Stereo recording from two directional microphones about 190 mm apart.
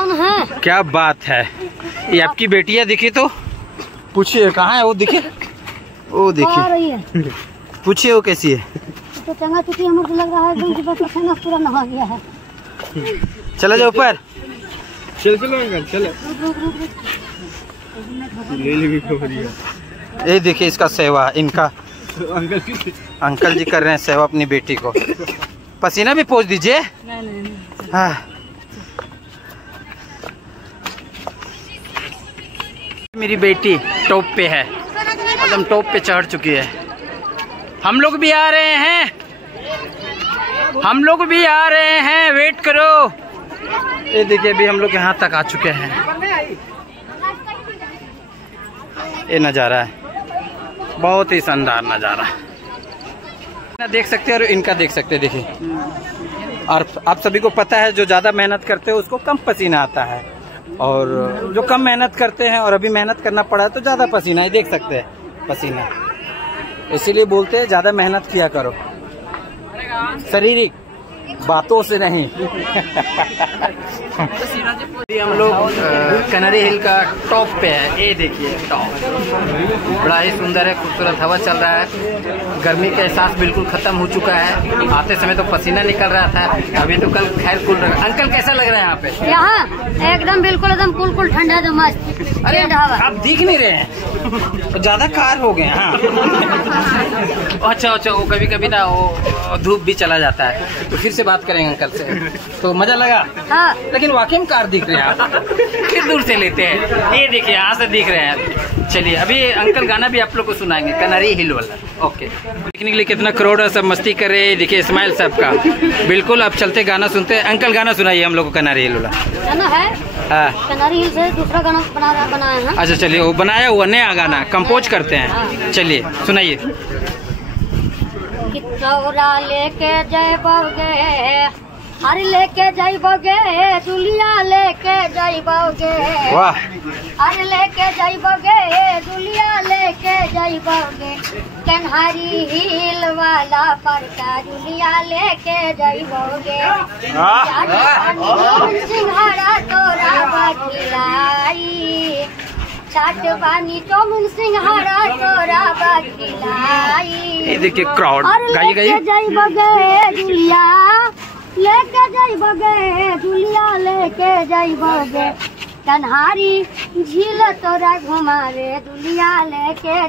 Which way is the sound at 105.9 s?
5° left (ahead or behind).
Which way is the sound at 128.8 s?
5° right (ahead or behind).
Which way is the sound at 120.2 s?
Centre (ahead or behind).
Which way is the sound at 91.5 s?
20° right (ahead or behind).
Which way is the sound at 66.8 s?
25° left (ahead or behind).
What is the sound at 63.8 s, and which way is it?
Speech, 15° left (ahead or behind).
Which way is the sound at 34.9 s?
20° left (ahead or behind).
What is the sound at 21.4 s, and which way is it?
Speech, 5° right (ahead or behind).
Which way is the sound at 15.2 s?
35° left (ahead or behind).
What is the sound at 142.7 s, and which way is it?
Speech, centre (ahead or behind).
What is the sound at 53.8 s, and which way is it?
Speech, 10° left (ahead or behind).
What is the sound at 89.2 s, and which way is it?
Speech, 20° right (ahead or behind).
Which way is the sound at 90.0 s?
10° right (ahead or behind).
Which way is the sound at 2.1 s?
5° right (ahead or behind).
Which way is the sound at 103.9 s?
20° left (ahead or behind).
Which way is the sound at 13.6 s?
10° right (ahead or behind).